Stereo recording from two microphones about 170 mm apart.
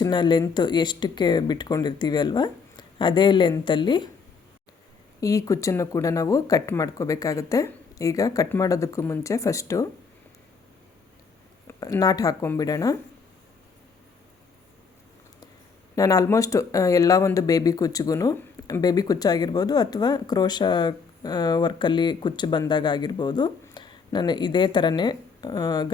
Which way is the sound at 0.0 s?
25° left (ahead or behind).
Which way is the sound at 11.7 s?
20° left (ahead or behind).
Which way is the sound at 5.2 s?
20° left (ahead or behind).